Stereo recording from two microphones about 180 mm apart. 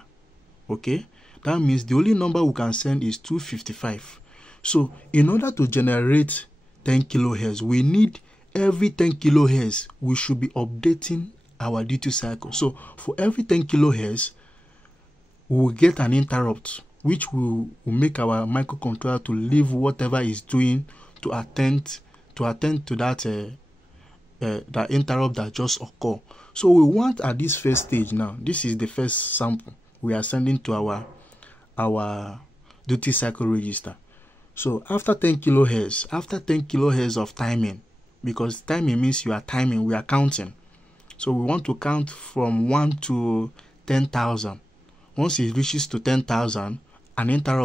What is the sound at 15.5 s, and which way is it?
Speech, 5° left (ahead or behind).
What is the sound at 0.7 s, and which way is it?
Speech, centre (ahead or behind).